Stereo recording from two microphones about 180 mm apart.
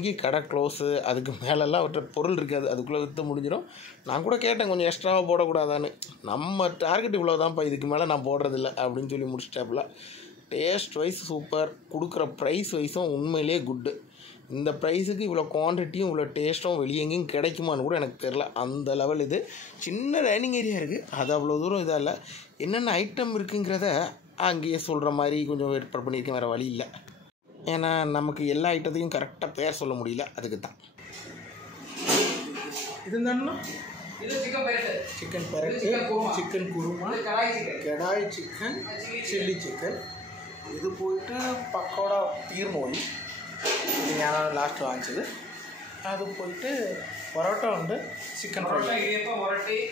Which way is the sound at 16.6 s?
30° left (ahead or behind).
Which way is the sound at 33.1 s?
5° right (ahead or behind).